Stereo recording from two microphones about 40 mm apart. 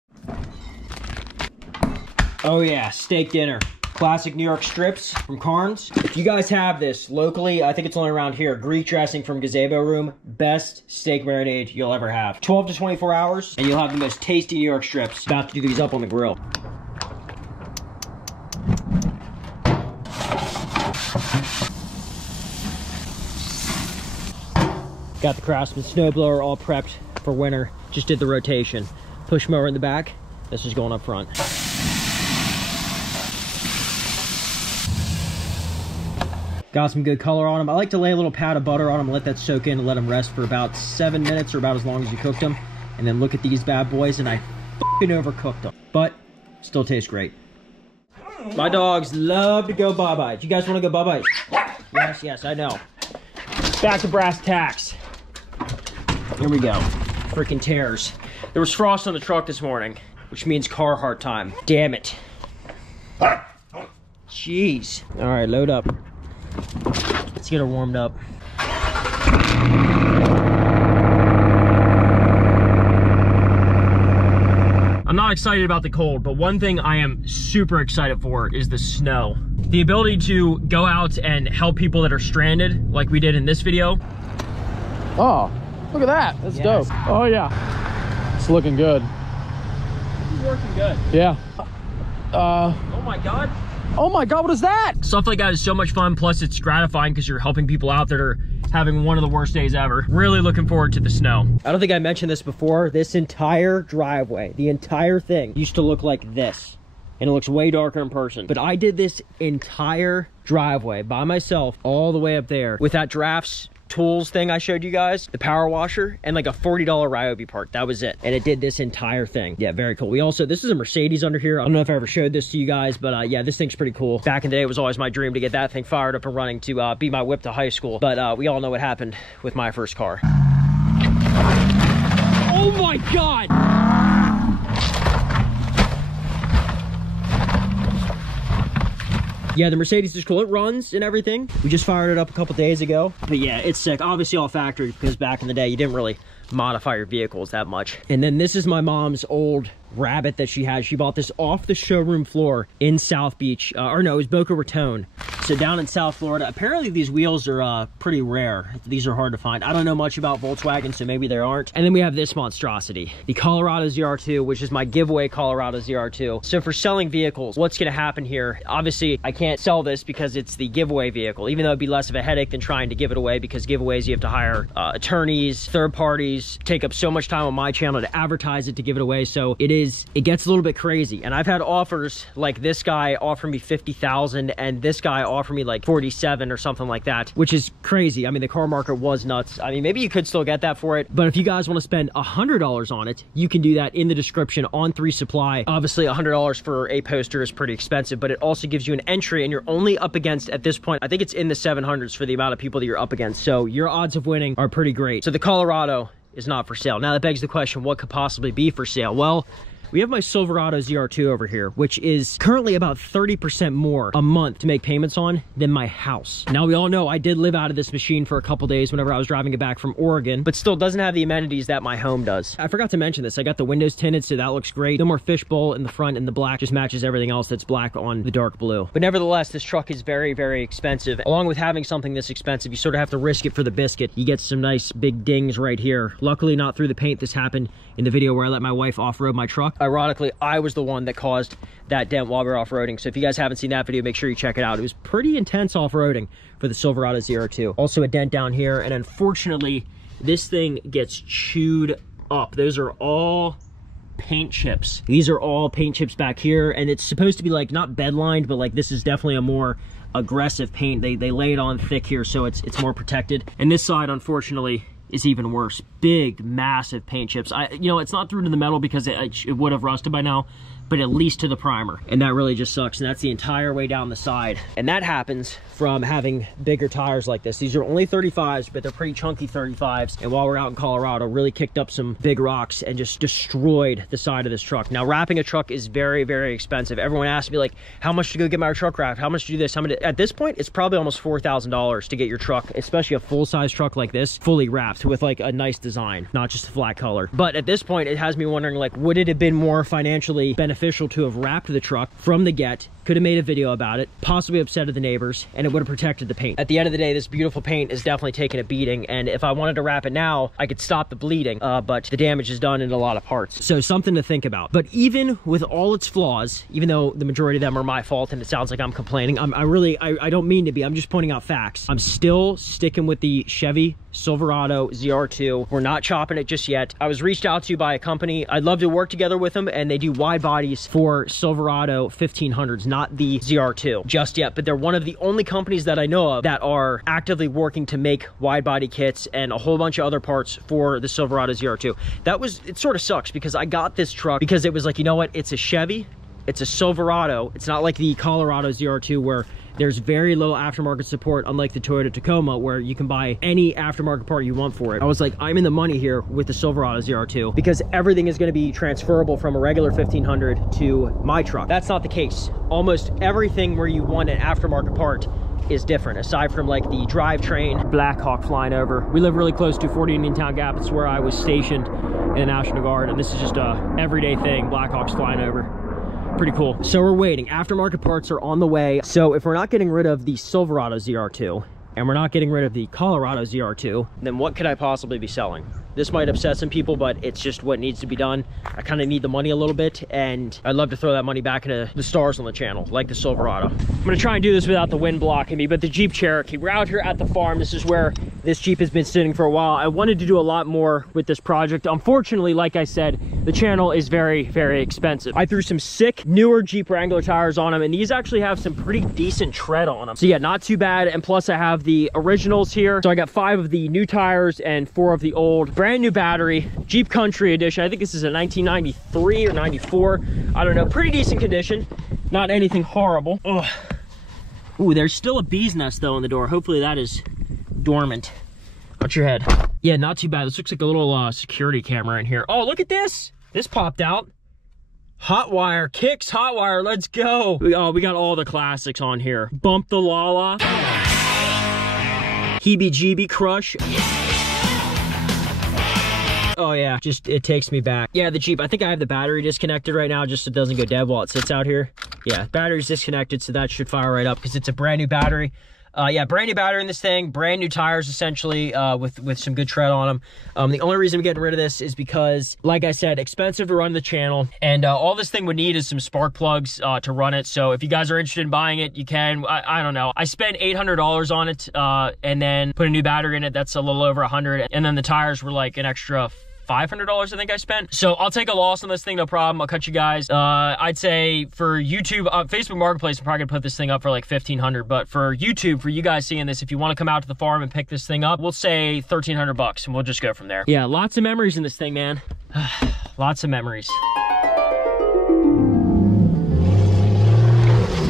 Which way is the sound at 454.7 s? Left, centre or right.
Centre.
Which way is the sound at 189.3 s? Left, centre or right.
Left.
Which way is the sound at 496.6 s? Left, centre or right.
Centre.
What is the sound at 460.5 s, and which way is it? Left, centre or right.
Speech, centre.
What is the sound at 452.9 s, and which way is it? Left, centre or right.
Speech, left.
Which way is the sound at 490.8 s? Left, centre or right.
Left.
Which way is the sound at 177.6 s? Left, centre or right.
Left.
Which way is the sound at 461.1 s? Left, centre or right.
Left.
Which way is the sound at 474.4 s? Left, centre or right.
Centre.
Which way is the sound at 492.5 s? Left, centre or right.
Centre.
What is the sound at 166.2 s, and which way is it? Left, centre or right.
Speech, left.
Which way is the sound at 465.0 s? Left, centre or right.
Centre.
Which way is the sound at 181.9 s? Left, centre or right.
Left.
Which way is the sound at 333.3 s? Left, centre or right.
Left.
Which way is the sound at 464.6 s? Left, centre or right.
Centre.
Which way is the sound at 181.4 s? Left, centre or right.
Left.